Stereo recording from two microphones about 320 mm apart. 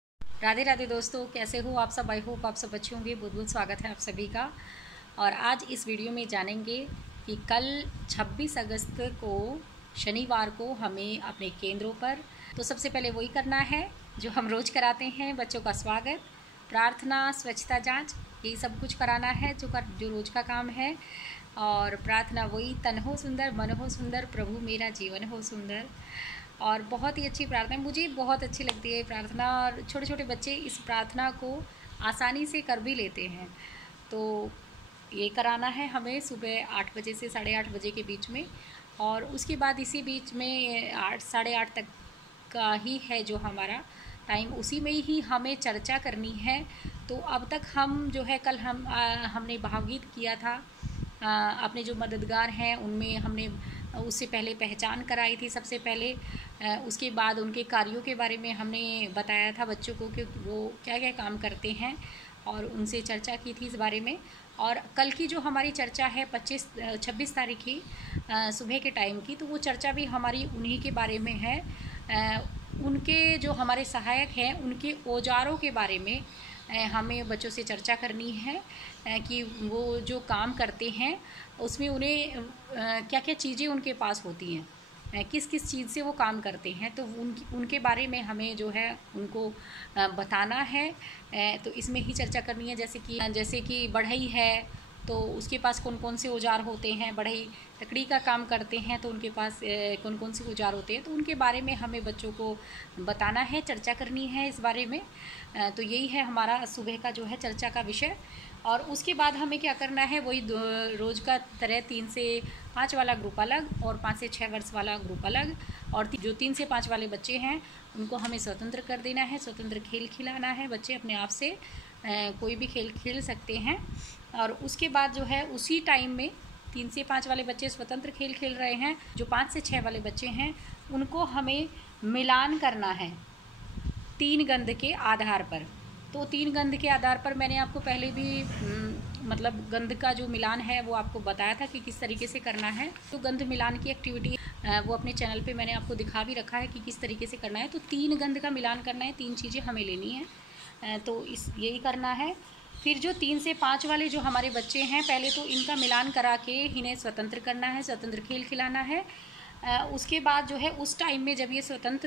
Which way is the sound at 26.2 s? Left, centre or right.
Centre.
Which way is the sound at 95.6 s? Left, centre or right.
Centre.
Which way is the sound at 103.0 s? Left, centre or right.
Centre.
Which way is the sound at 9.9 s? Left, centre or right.
Centre.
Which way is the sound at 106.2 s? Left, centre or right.
Centre.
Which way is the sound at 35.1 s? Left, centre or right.
Centre.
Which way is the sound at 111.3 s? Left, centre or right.
Centre.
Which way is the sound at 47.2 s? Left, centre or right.
Centre.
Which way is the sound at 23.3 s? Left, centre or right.
Centre.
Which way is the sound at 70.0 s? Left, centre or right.
Centre.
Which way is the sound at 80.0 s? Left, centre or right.
Centre.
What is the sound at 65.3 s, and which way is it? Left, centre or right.
A woman's voice, centre.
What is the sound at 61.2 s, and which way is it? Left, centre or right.
A woman's voice, centre.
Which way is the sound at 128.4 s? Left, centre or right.
Centre.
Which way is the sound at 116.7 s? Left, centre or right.
Centre.